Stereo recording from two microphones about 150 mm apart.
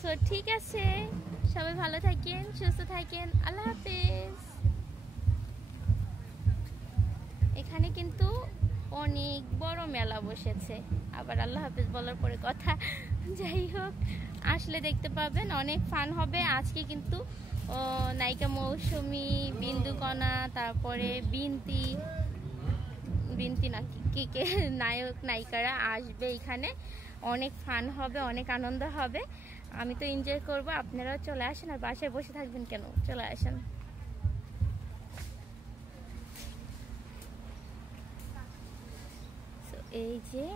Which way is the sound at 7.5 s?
15° right (ahead or behind).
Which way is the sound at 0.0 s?
20° right (ahead or behind).